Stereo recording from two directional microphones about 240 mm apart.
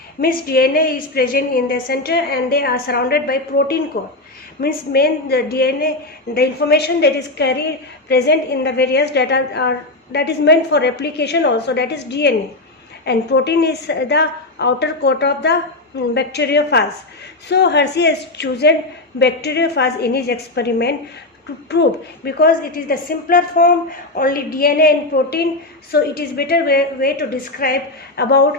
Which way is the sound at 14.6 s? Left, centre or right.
Left.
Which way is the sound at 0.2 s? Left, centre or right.
Left.